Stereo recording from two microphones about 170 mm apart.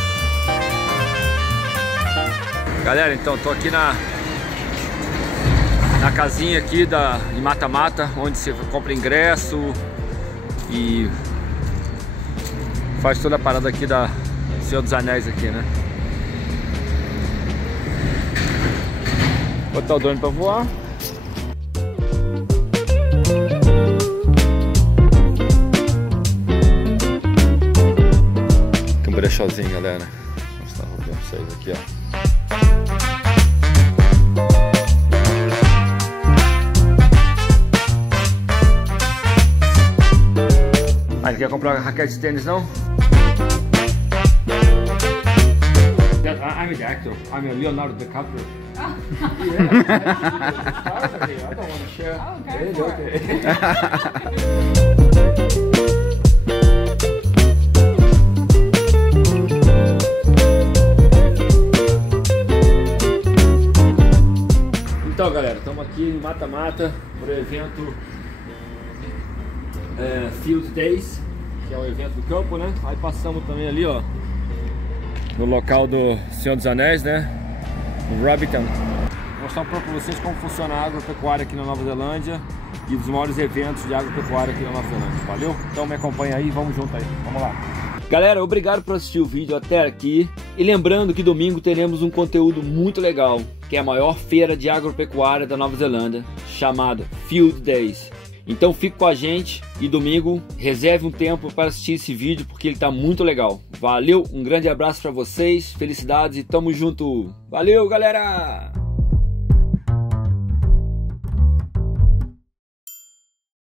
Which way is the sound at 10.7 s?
10° right (ahead or behind).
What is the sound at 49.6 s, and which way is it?
Speech, 5° right (ahead or behind).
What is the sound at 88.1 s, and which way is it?
Speech, 35° left (ahead or behind).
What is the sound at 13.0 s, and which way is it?
Speech, 15° right (ahead or behind).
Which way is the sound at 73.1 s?
30° right (ahead or behind).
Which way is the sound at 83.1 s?
5° left (ahead or behind).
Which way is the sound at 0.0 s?
Centre (ahead or behind).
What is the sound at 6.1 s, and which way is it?
Speech, 10° right (ahead or behind).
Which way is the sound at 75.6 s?
90° right.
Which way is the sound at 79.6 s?
Centre (ahead or behind).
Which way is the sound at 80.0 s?
15° left (ahead or behind).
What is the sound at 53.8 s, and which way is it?
Music, centre (ahead or behind).